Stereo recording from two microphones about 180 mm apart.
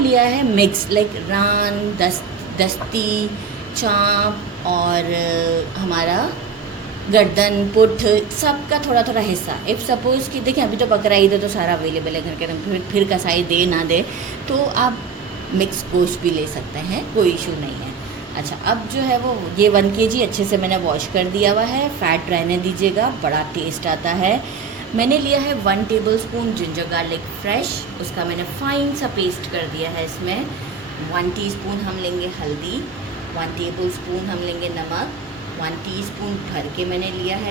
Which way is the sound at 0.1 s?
60° right (ahead or behind).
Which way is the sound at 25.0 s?
55° right (ahead or behind).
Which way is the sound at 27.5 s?
70° right (ahead or behind).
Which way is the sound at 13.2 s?
50° right (ahead or behind).